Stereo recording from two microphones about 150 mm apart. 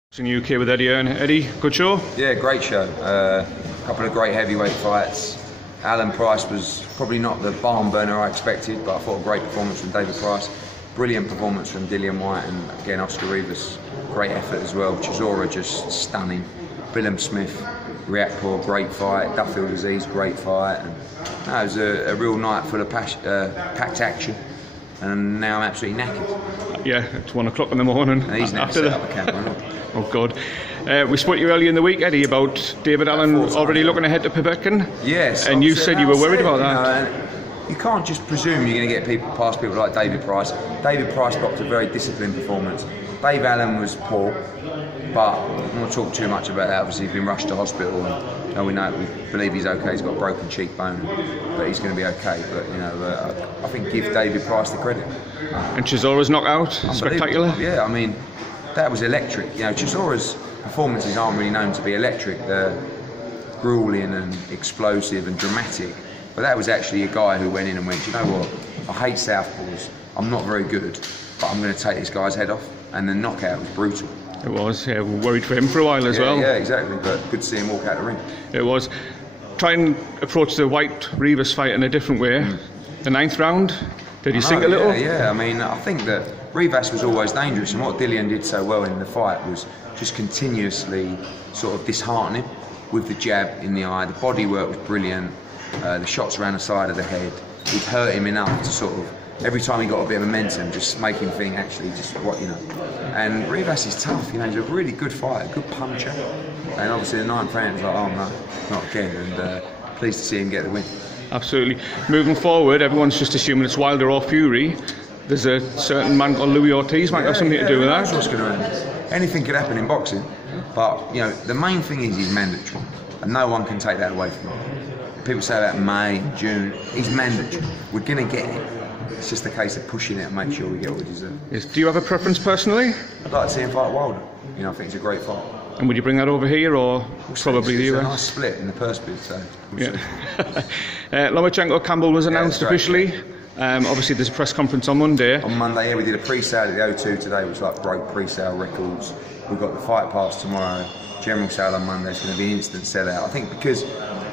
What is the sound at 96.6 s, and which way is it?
Speech, 5° left (ahead or behind).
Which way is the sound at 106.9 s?
20° left (ahead or behind).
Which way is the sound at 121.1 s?
Centre (ahead or behind).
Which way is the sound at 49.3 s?
5° right (ahead or behind).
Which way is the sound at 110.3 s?
Centre (ahead or behind).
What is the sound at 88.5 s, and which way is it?
Speech, 10° left (ahead or behind).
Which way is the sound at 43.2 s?
10° left (ahead or behind).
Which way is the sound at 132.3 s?
5° right (ahead or behind).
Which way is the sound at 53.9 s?
10° left (ahead or behind).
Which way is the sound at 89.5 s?
40° left (ahead or behind).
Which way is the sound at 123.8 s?
Centre (ahead or behind).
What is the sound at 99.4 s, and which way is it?
Speech, 10° left (ahead or behind).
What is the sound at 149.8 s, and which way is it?
A man's voice, 15° left (ahead or behind).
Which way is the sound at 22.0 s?
Centre (ahead or behind).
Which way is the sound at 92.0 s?
5° left (ahead or behind).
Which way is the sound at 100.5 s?
40° left (ahead or behind).